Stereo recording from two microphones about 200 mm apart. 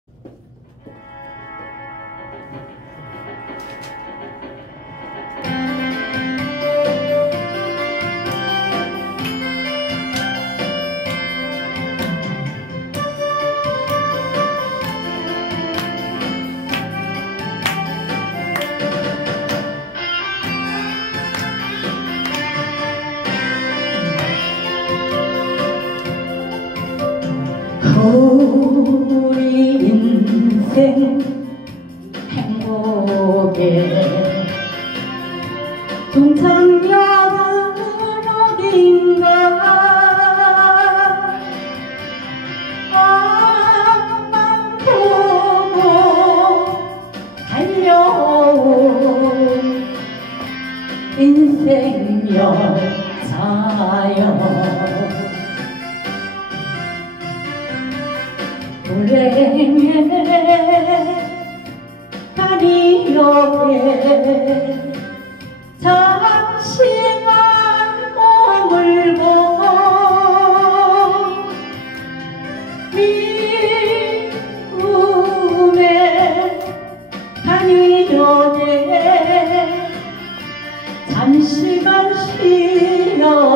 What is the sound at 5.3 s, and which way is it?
Music, 45° left (ahead or behind).